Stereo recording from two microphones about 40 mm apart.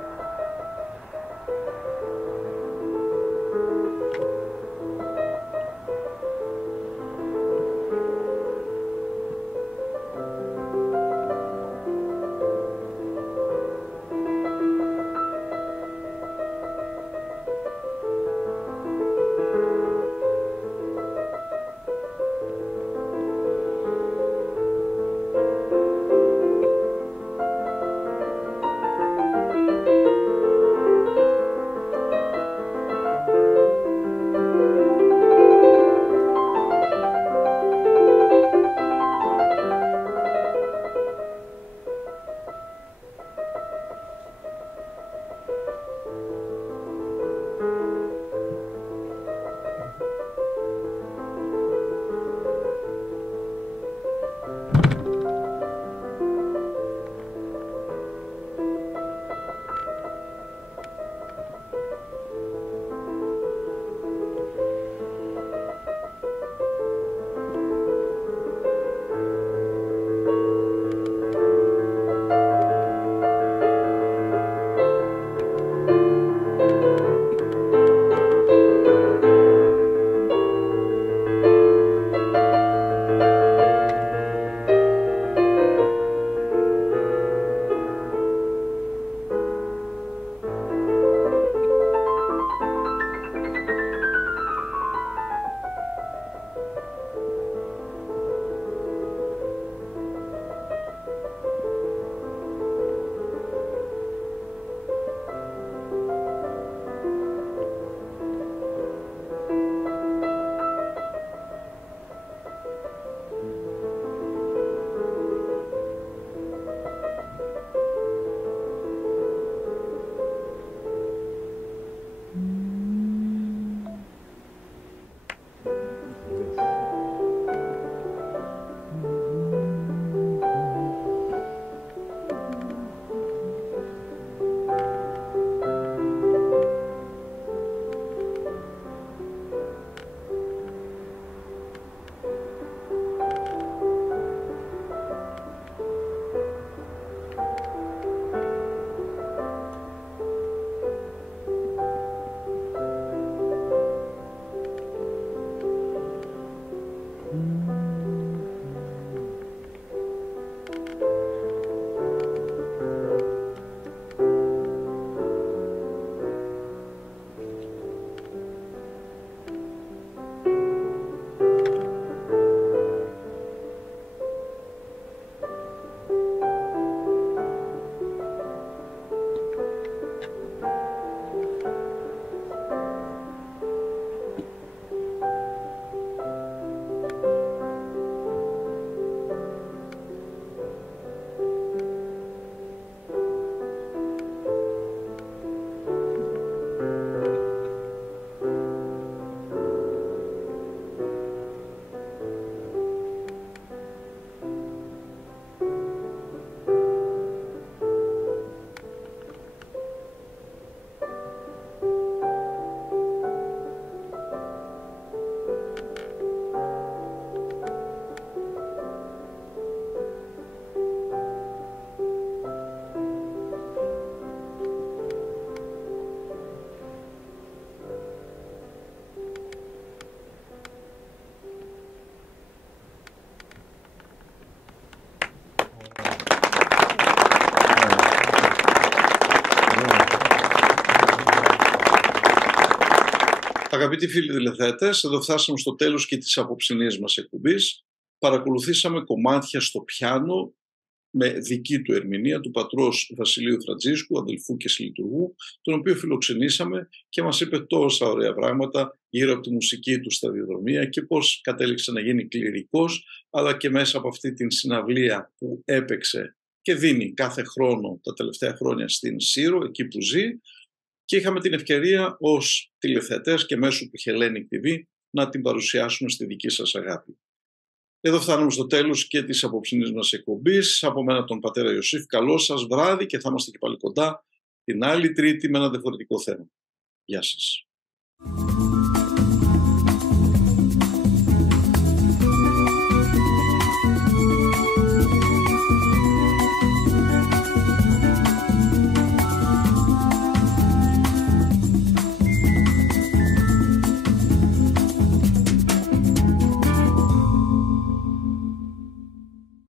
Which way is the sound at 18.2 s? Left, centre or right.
Centre.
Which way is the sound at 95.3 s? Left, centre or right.
Centre.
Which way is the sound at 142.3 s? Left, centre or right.
Centre.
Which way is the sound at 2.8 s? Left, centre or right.
Centre.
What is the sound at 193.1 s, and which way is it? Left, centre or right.
Music, centre.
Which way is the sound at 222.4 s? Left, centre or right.
Centre.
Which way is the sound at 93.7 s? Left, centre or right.
Centre.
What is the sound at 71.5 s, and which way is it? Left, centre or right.
Music, centre.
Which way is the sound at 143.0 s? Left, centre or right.
Centre.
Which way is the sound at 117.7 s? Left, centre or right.
Centre.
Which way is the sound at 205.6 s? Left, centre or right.
Centre.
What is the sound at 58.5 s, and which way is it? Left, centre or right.
Music, centre.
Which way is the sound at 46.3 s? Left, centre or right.
Centre.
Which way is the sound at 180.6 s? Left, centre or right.
Centre.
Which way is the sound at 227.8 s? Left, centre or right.
Centre.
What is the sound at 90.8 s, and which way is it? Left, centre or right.
Music, centre.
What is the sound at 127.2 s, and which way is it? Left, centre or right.
Music, centre.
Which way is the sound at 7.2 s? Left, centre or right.
Centre.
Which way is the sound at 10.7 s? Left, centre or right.
Centre.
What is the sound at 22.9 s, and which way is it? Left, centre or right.
Music, centre.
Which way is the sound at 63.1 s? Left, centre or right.
Centre.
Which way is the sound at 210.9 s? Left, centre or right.
Centre.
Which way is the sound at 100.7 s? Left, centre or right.
Centre.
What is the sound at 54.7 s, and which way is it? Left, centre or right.
Music, centre.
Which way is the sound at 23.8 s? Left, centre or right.
Centre.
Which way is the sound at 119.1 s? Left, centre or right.
Centre.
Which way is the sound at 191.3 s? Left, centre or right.
Centre.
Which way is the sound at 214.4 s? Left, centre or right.
Centre.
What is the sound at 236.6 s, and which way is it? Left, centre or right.
Clapping, right.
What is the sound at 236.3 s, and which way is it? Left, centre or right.
Clapping, centre.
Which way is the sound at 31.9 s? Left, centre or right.
Centre.